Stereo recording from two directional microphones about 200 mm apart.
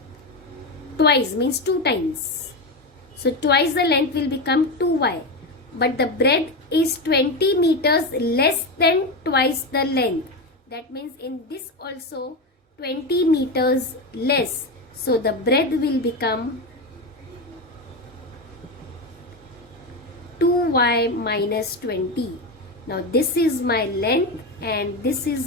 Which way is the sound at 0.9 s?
55° left (ahead or behind).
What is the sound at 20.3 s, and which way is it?
A woman's voice, 50° left (ahead or behind).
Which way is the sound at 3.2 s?
55° left (ahead or behind).